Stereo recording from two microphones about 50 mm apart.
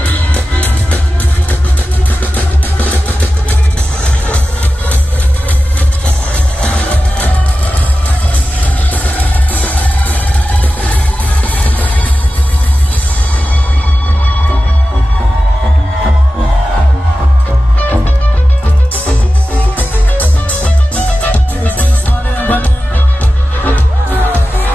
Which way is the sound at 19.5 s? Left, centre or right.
Left.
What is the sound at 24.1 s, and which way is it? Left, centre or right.
Music, right.